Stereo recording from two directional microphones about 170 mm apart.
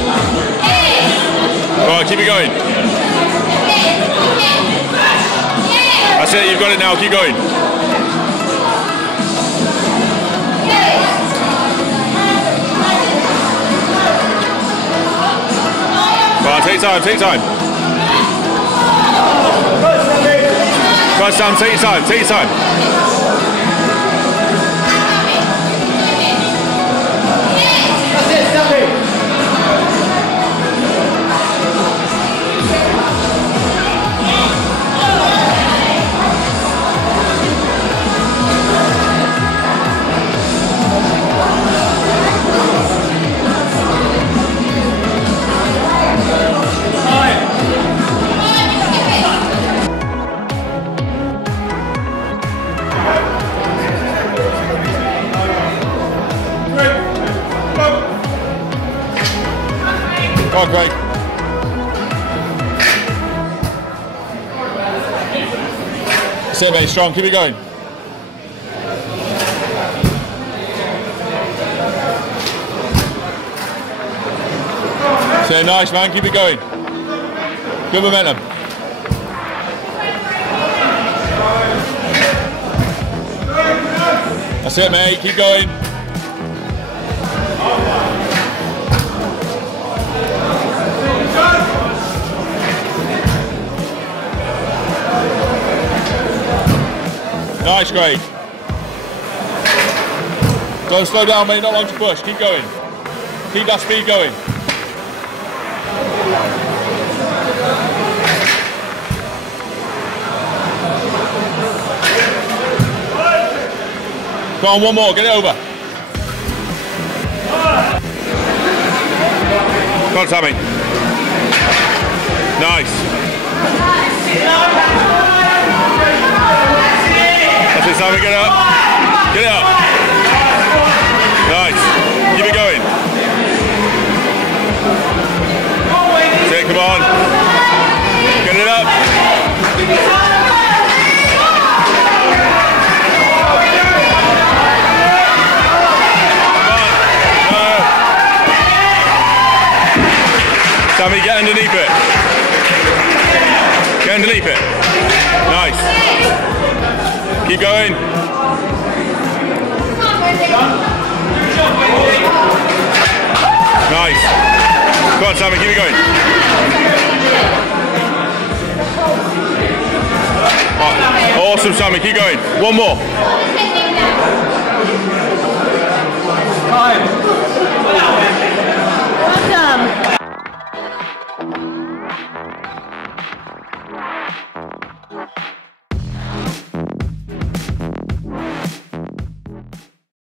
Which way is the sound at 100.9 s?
25° right (ahead or behind).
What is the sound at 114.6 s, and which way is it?
A man's voice, 35° right (ahead or behind).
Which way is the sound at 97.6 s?
35° right (ahead or behind).